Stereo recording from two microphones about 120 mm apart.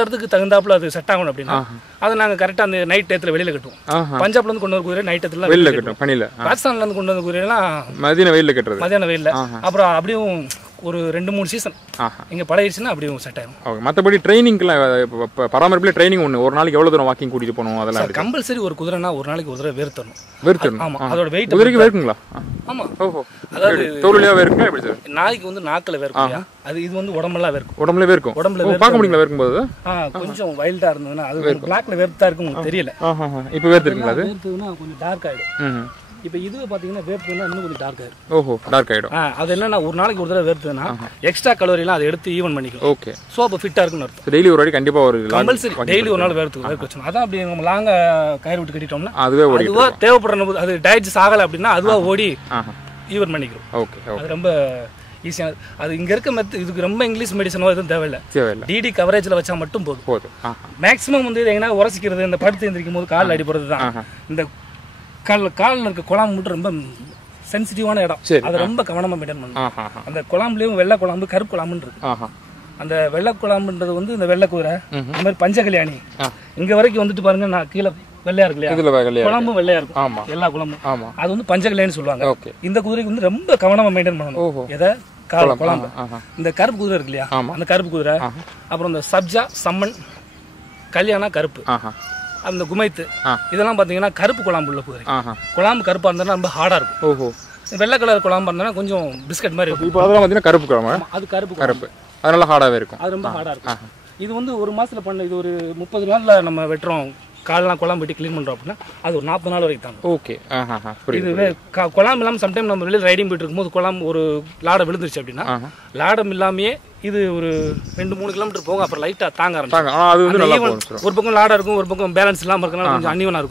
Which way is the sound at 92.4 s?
10° right (ahead or behind).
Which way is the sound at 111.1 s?
15° left (ahead or behind).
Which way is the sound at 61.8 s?
Centre (ahead or behind).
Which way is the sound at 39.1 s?
15° left (ahead or behind).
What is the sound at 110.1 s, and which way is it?
Speech, centre (ahead or behind).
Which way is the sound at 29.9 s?
20° left (ahead or behind).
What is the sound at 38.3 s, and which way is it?
Speech, 15° right (ahead or behind).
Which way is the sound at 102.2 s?
Centre (ahead or behind).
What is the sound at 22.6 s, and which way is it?
Speech, 5° left (ahead or behind).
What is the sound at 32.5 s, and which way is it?
Speech, 5° left (ahead or behind).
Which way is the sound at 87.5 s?
20° left (ahead or behind).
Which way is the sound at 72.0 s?
5° right (ahead or behind).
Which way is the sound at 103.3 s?
45° right (ahead or behind).